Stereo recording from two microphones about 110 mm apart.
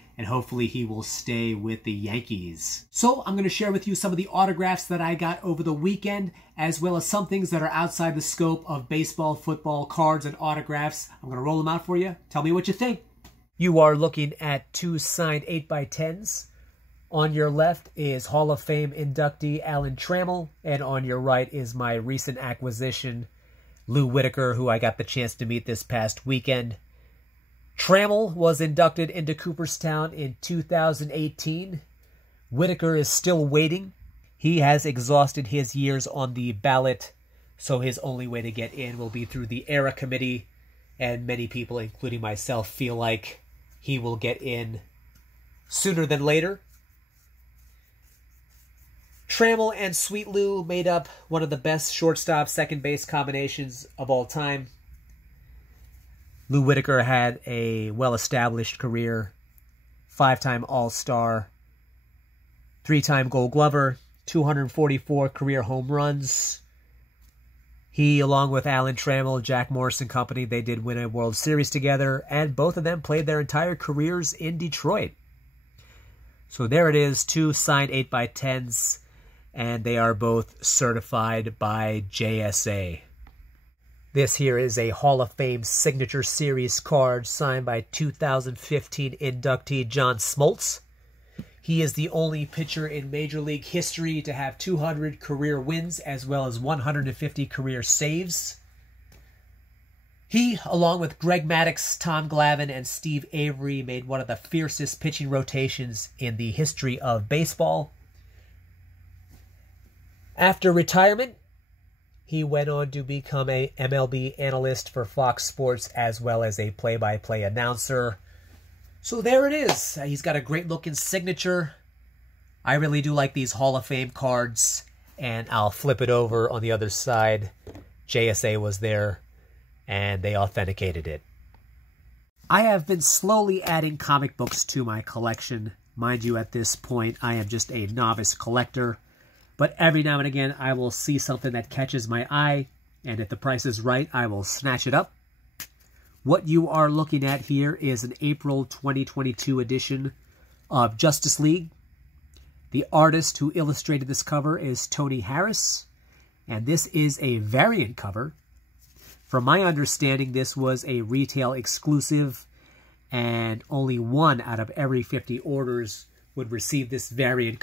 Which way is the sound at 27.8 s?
15° left (ahead or behind).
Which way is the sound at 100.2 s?
5° left (ahead or behind).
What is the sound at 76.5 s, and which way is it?
Speech, 15° left (ahead or behind).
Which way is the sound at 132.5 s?
30° right (ahead or behind).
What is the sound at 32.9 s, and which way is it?
Speech, 35° left (ahead or behind).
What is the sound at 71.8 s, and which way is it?
Speech, 25° left (ahead or behind).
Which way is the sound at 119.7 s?
Centre (ahead or behind).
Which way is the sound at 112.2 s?
40° left (ahead or behind).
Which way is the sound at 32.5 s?
50° left (ahead or behind).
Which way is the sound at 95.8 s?
5° left (ahead or behind).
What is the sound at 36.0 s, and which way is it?
Speech, centre (ahead or behind).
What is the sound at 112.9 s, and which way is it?
Speech, 50° left (ahead or behind).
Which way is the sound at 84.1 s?
10° right (ahead or behind).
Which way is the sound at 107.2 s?
15° left (ahead or behind).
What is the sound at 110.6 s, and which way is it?
Speech, 60° left (ahead or behind).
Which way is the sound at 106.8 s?
5° left (ahead or behind).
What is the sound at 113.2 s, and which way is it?
Speech, 30° left (ahead or behind).